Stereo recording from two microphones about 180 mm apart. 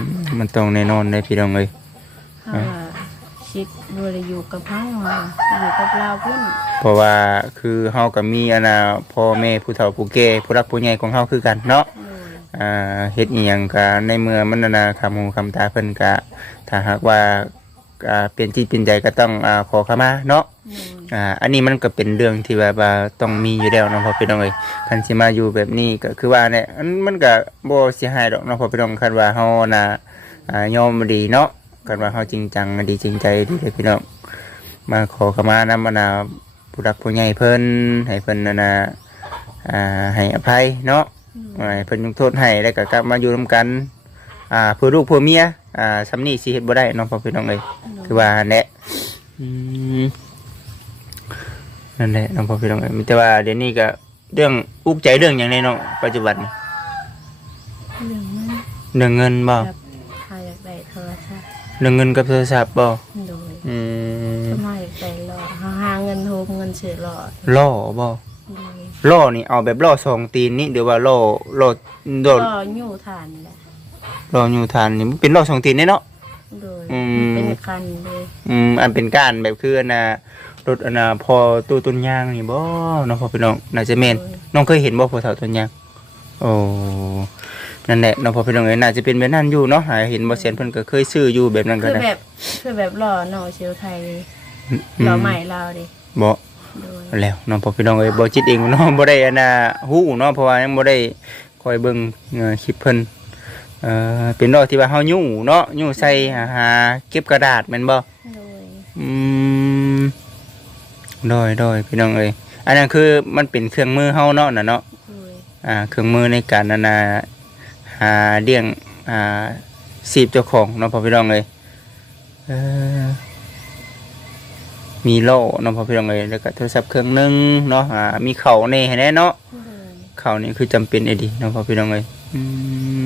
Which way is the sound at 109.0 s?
Centre (ahead or behind).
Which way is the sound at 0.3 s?
5° left (ahead or behind).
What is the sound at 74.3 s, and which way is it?
Speech, 5° right (ahead or behind).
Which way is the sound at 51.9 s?
10° left (ahead or behind).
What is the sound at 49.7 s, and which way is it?
Speech, 30° left (ahead or behind).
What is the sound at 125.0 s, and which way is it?
Speech, 5° left (ahead or behind).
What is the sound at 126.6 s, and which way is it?
Speech, 20° left (ahead or behind).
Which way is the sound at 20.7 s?
Centre (ahead or behind).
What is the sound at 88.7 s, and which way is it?
Speech, 5° left (ahead or behind).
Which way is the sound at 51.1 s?
10° left (ahead or behind).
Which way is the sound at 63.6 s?
Centre (ahead or behind).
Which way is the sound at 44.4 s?
15° left (ahead or behind).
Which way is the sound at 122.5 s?
10° left (ahead or behind).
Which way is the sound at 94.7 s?
Centre (ahead or behind).